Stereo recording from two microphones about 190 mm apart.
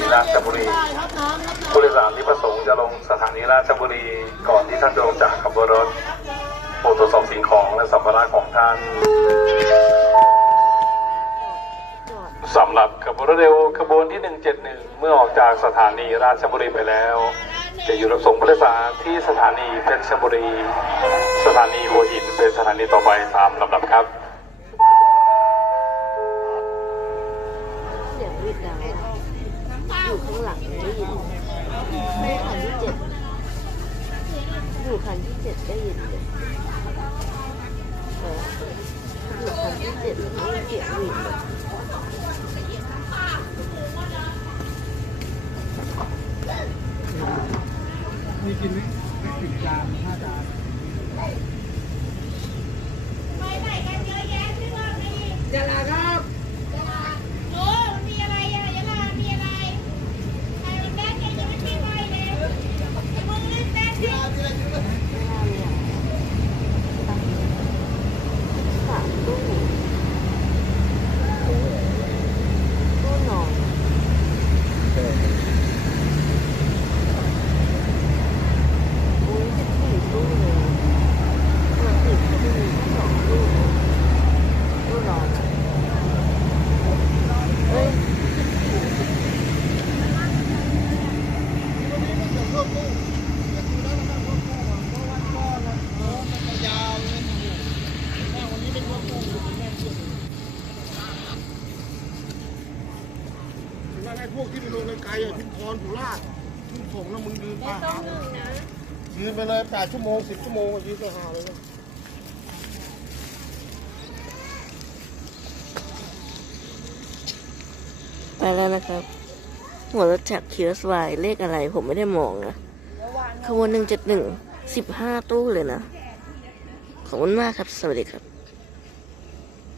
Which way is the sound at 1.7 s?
20° left (ahead or behind).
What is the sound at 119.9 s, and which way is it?
Speech, 5° right (ahead or behind).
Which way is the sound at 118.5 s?
25° right (ahead or behind).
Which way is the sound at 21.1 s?
10° right (ahead or behind).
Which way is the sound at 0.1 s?
20° left (ahead or behind).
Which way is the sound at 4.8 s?
20° left (ahead or behind).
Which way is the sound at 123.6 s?
5° right (ahead or behind).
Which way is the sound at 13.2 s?
5° left (ahead or behind).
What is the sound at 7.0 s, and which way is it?
Speech, 15° left (ahead or behind).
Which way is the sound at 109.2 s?
15° left (ahead or behind).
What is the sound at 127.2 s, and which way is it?
Speech, 15° right (ahead or behind).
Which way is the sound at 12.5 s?
Centre (ahead or behind).